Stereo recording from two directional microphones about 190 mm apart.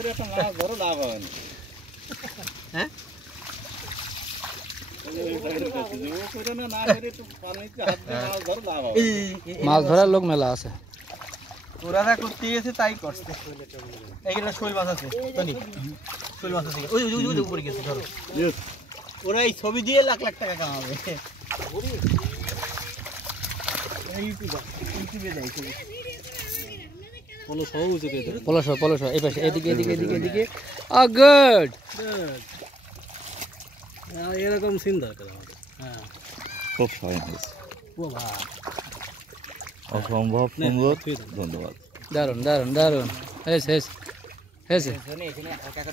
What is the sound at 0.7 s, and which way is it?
Speech, 45° right (ahead or behind).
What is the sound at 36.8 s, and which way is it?
Speech, 50° right (ahead or behind).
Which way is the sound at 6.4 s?
45° right (ahead or behind).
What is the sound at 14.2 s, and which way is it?
Speech, 10° left (ahead or behind).